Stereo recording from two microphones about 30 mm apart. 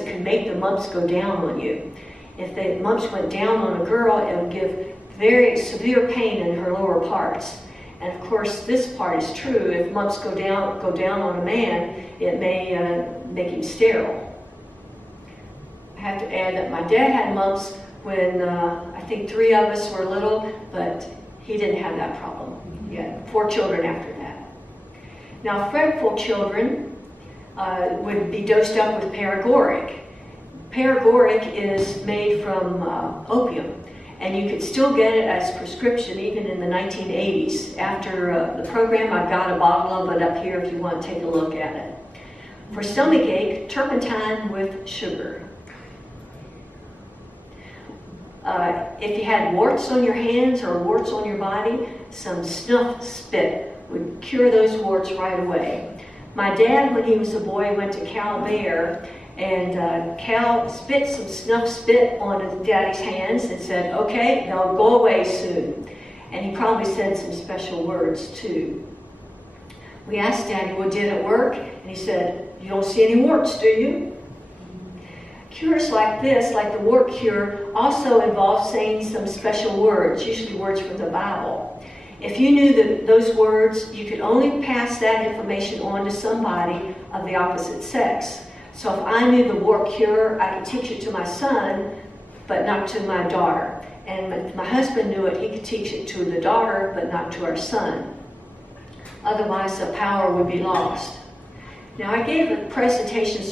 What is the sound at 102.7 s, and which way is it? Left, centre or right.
A woman's voice, centre.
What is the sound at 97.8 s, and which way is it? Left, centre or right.
A man's voice, centre.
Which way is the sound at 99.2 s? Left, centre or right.
Left.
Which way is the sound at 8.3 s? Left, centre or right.
Centre.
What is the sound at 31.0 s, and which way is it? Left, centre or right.
A woman's voice, centre.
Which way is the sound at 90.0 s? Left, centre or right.
Centre.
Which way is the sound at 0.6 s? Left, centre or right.
Centre.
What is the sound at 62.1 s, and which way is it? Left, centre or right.
A man's voice, centre.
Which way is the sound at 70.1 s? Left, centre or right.
Centre.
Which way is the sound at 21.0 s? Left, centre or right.
Centre.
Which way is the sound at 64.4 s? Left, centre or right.
Centre.